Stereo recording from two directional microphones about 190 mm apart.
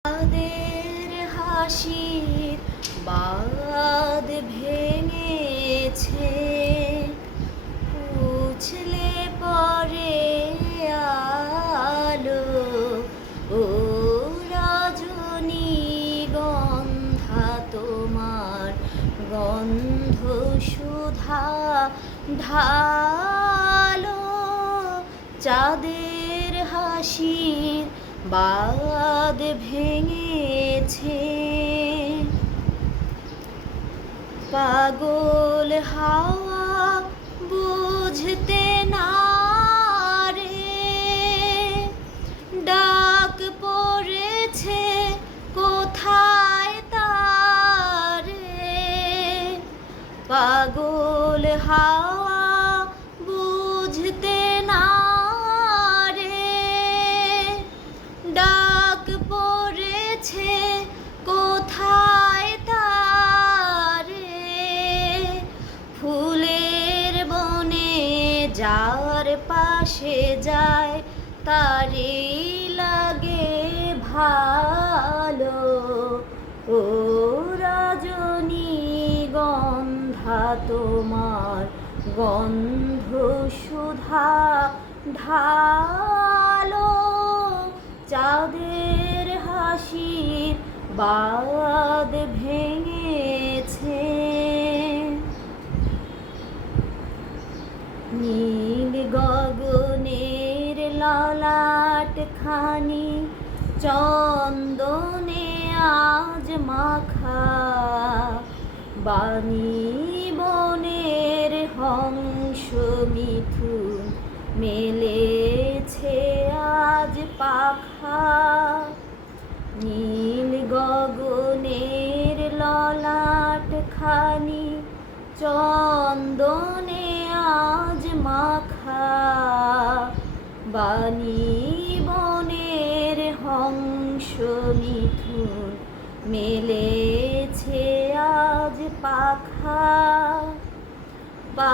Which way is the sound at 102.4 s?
10° right (ahead or behind).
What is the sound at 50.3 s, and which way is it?
Female singing, 5° right (ahead or behind).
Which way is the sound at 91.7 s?
10° right (ahead or behind).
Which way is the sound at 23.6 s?
10° right (ahead or behind).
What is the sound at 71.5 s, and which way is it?
Child singing, 5° right (ahead or behind).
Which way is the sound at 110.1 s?
10° right (ahead or behind).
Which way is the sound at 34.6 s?
10° right (ahead or behind).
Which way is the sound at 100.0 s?
10° right (ahead or behind).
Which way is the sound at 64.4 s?
5° right (ahead or behind).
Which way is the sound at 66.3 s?
5° right (ahead or behind).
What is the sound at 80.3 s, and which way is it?
Music, 10° right (ahead or behind).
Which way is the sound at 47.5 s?
10° right (ahead or behind).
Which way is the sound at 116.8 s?
10° right (ahead or behind).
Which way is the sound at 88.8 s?
10° right (ahead or behind).